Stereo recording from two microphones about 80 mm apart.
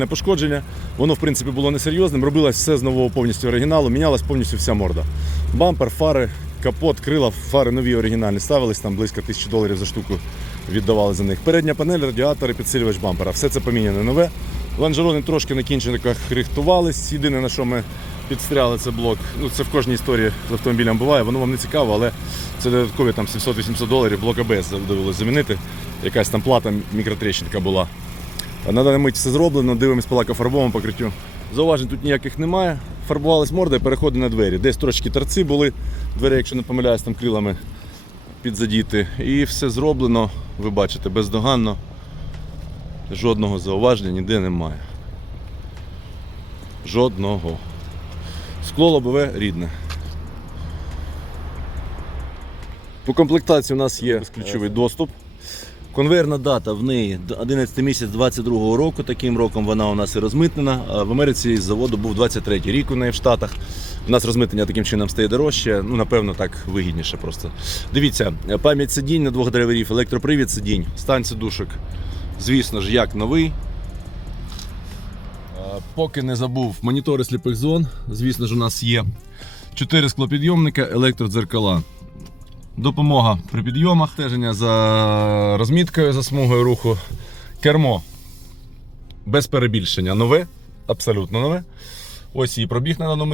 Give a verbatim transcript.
Пошкодження, воно в принципі було несерйозним, робилось все з нового повністю оригіналу, мінялась повністю вся морда. Бампер, фари, капот, крила, фари нові оригінальні ставились, там близько тисячі доларів за штуку віддавали за них. Передня панель, радіатори, підсилювач бампера, все це поміняне нове. Лонжерони трошки на кінчиках рихтувались, єдине на що ми підстряли це блок, ну це в кожній історії з автомобілем буває, воно вам не цікаво, але це додаткові там сімсот-вісімсот доларів, блок а бе ес довелося замінити, якась там плата, мікротрещинка була. На даний мить все зроблено, дивимось по лакофарбовому покриттю. Зауважень тут ніяких немає. Фарбувалась морда і переходи на двері. Десь трошки торці були, двері, якщо не помиляюсь, там крилами підзадіти. І все зроблено, ви бачите, бездоганно. Жодного зауваження ніде немає. Жодного. Скло лобове рідне. По комплектації у нас є безключовий доступ. Конвейерна дата в неї одинадцятий місяць двадцять другого року, таким роком вона у нас і розмитнена. В Америці з заводу був двадцять третій рік у неї в Штатах. У нас розмитнення таким чином стає дорожче, ну напевно так вигідніше просто. Дивіться, пам'ять сидінь на двох драйверів, електропривід сидінь, стан сидушок, звісно ж, як новий. Поки не забув, монітори сліпих зон, звісно ж у нас є чотири склопідйомника, електродзеркала. Допомога при підйомах, стеження за розміткою, за смугою руху. Кермо без перебільшення нове, абсолютно нове. Ось її пробіг на даному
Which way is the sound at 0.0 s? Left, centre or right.
Centre.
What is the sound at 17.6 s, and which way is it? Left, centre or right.
Speech, centre.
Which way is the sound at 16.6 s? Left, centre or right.
Left.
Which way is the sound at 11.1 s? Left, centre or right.
Left.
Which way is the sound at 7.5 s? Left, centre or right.
Left.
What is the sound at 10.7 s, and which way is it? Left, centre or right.
Speech, centre.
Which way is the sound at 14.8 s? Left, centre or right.
Centre.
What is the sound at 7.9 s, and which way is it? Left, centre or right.
Speech, left.